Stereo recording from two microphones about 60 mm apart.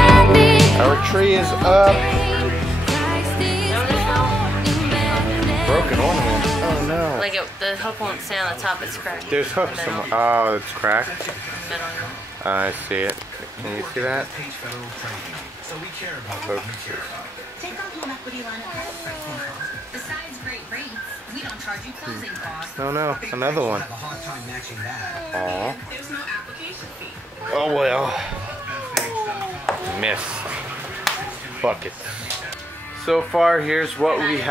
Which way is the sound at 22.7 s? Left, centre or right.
Right.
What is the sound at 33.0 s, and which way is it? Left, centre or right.
Speech, centre.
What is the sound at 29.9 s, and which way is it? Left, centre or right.
Speech, right.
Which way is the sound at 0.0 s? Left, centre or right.
Centre.